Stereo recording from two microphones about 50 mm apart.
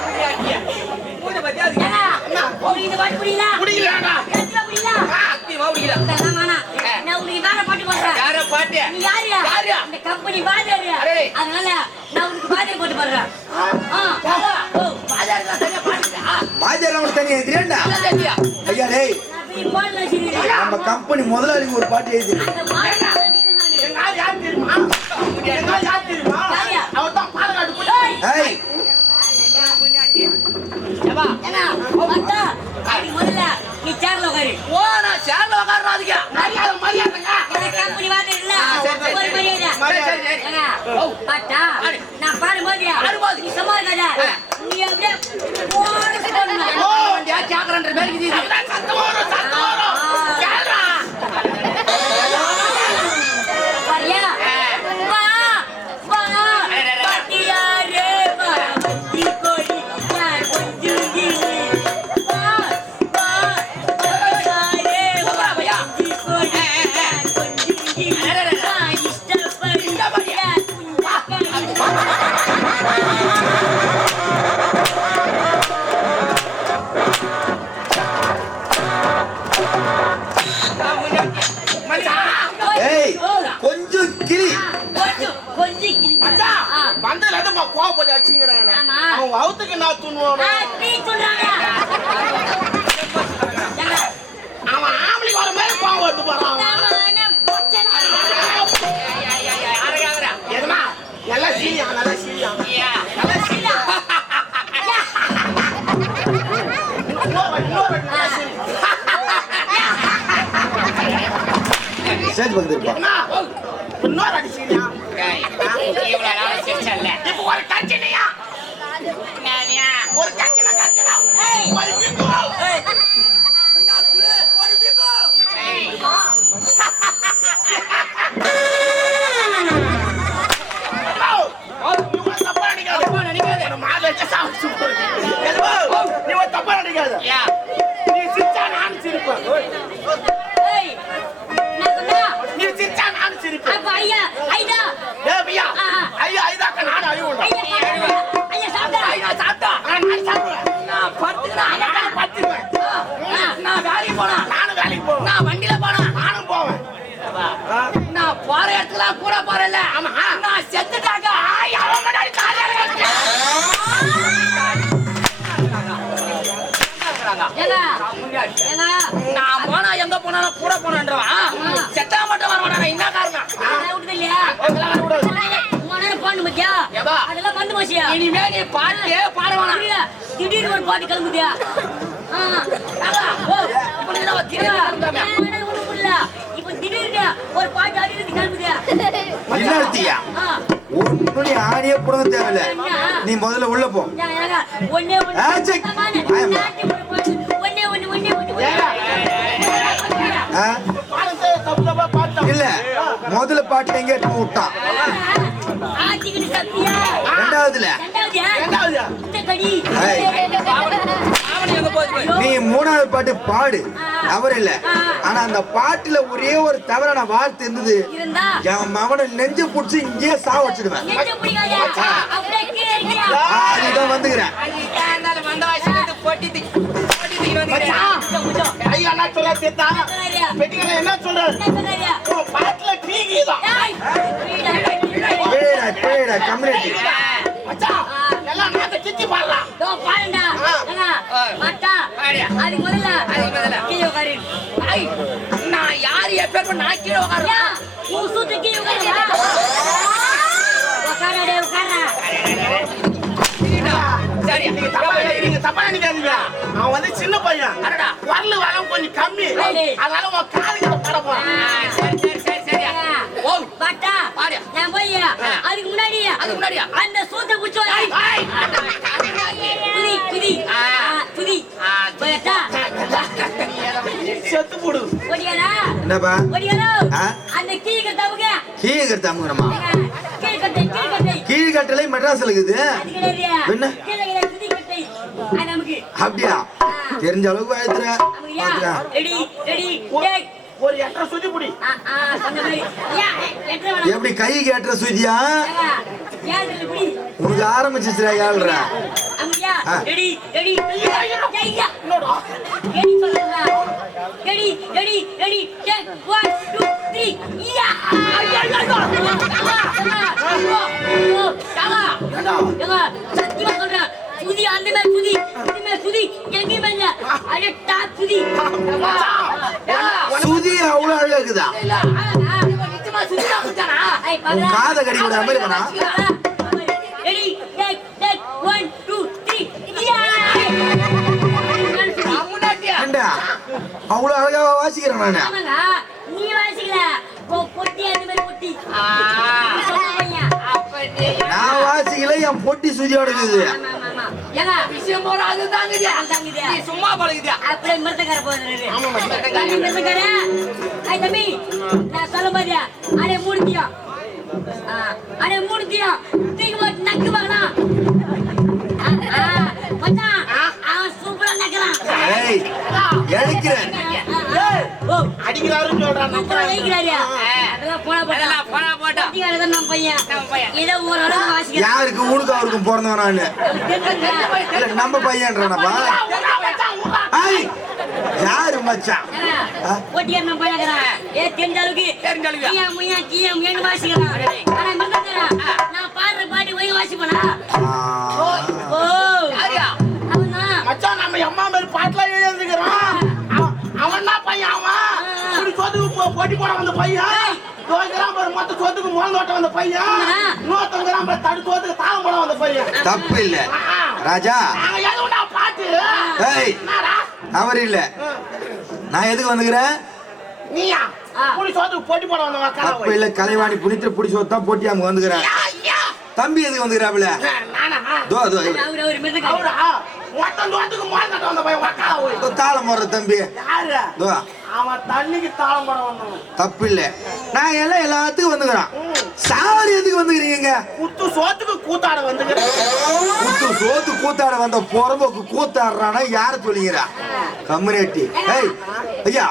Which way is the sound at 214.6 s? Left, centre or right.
Centre.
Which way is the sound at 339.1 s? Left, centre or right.
Centre.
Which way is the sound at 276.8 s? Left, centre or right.
Centre.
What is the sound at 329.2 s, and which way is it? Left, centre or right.
Chatter, centre.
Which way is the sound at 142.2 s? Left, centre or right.
Centre.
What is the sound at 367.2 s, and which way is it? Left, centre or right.
Speech, centre.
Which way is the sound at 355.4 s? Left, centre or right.
Centre.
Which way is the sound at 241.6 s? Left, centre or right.
Centre.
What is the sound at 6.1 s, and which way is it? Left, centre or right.
Chatter, centre.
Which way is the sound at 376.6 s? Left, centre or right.
Centre.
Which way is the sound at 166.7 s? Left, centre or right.
Centre.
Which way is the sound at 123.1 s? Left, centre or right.
Centre.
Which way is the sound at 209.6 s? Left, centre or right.
Centre.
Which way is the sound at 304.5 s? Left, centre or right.
Centre.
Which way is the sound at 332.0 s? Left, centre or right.
Centre.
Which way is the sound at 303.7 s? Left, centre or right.
Centre.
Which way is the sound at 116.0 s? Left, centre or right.
Centre.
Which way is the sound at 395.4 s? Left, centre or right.
Centre.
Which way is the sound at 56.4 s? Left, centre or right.
Centre.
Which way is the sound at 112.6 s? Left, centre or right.
Centre.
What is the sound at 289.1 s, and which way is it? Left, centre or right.
A man's voice, centre.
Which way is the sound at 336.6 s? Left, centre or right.
Centre.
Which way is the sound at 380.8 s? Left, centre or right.
Centre.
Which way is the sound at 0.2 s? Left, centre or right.
Centre.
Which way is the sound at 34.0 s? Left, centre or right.
Centre.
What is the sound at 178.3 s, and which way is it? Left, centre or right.
A woman's voice, left.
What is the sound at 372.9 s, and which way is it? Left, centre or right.
Speech, centre.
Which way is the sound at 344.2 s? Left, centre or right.
Left.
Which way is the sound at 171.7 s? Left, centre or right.
Centre.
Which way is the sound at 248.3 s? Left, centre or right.
Centre.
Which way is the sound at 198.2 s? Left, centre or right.
Centre.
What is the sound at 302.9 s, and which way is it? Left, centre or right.
Music, centre.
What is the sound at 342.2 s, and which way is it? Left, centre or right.
A woman's voice, centre.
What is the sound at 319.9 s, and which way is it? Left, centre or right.
Speech, centre.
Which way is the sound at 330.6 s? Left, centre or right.
Centre.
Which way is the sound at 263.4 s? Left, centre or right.
Centre.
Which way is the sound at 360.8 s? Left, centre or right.
Centre.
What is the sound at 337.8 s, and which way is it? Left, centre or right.
Speech, centre.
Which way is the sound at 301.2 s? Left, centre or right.
Centre.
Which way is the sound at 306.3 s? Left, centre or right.
Centre.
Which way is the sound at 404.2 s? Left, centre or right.
Centre.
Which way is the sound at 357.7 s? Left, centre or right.
Centre.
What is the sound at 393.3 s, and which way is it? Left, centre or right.
Music, centre.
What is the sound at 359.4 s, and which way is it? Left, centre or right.
Music, centre.